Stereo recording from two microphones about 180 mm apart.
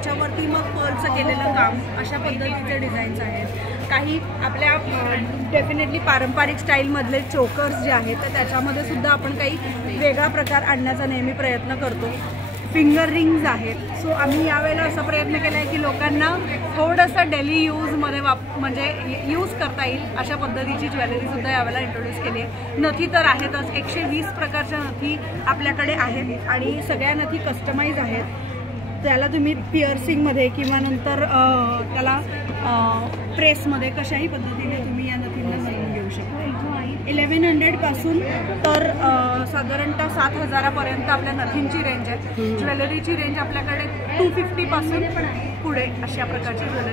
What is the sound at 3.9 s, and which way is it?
A woman's voice, 65° right (ahead or behind).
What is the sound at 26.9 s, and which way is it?
Speech, 35° right (ahead or behind).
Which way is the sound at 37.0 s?
45° right (ahead or behind).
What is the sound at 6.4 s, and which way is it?
A woman's voice, 5° left (ahead or behind).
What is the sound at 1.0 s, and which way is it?
Speech, 90° right.